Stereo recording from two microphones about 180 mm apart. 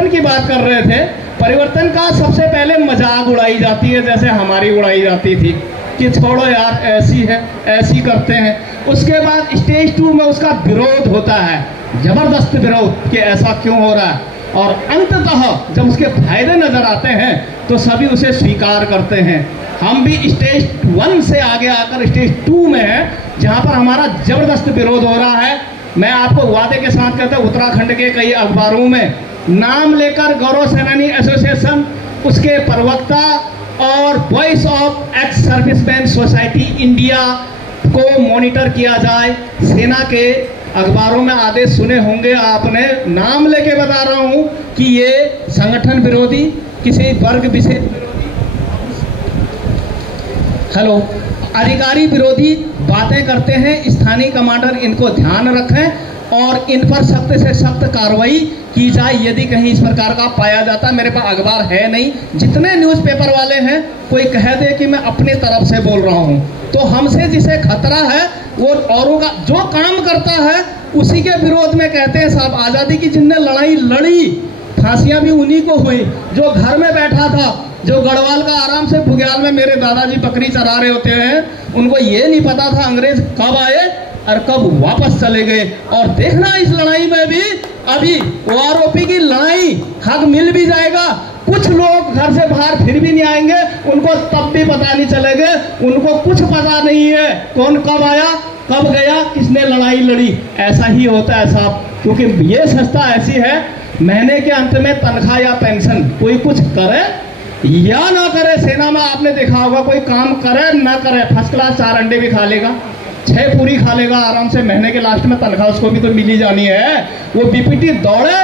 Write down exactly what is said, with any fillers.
की बात कर रहे थे। परिवर्तन का सबसे पहले मजाक उड़ाई जाती है, जैसे हमारी उड़ाई जाती थी कि छोड़ो यार ऐसी है ऐसी करते हैं। उसके बाद स्टेज टू में उसका विरोध होता है, जबरदस्त विरोध कि ऐसा क्यों हो रहा है, और अंततः जब उसके फायदे नजर आते हैं तो सभी उसे स्वीकार करते हैं। हम भी स्टेज वन से आगे आकर स्टेज टू में हैं, जहां पर हमारा जबरदस्त विरोध हो रहा है। मैं आपको वादे के साथ कहता हूं, उत्तराखंड के कई अखबारों में नाम लेकर गौरव सेनानी एसोसिएशन, उसके प्रवक्ता और voice of ex serviceman society India को मॉनिटर किया जाए। सेना के अखबारों में आदेश सुने होंगे आपने, नाम लेके बता रहा हूं कि ये संगठन विरोधी, किसी वर्ग विशेष हेलो अधिकारी विरोधी बातें करते हैं। स्थानीय कमांडर इनको ध्यान रखें और इन पर सख्त से सख्त कार्रवाई की जाए यदि कहीं इस प्रकार का पाया जाता है। मेरे पास अखबार है नहीं, जितने न्यूज़पेपर वाले हैं कोई कह दे कि मैं अपनी तरफ से बोल रहा हूं, तो हमसे जिसे खतरा है वो औरों का जो काम करता है उसी के विरोध में कहते हैं साहब आज़ादी की जिनने लड़ाई लड़ी, फांसियां भी उन्हीं को हुई। जो घर में बैठा था, जो गढ़वाल का आराम से बुग्याल में मेरे दादाजी बकरी चरा रहे होते हैं, उनको ये नहीं पता था अंग्रेज कब आए और कब वापस चले गए। और देखना इस लड़ाई में भी अभी ओ आर ओ पी की लड़ाई हक मिल भी जाएगा, कुछ लोग घर से बाहर फिर भी नहीं आएंगे, उनको तब भी पता नहीं चलेगा, उनको कुछ पता नहीं है कौन कब आया कब गया, किसने लड़ाई लड़ी। ऐसा ही होता है साहब, क्योंकि ये संस्था ऐसी है, महीने के अंत में तनख्वाह या पेंशन कोई कुछ करे या ना करे। सेना में आपने देखा होगा कोई काम करे ना करे, फर्स्ट क्लास चार अंडे भी खा लेगा, छह पूरी खा लेगा आराम से, महीने के लास्ट में तनख्वाह उसको भी तो मिली जानी है। वो बीपीटी दौड़े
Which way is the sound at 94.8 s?
50° right (ahead or behind).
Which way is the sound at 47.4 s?
55° right (ahead or behind).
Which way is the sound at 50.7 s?
60° right (ahead or behind).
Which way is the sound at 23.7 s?
50° right (ahead or behind).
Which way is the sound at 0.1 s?
35° right (ahead or behind).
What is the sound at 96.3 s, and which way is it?
A man's voice, 45° right (ahead or behind).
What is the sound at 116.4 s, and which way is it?
A man's voice, 50° right (ahead or behind).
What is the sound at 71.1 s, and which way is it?
A man's voice, 55° right (ahead or behind).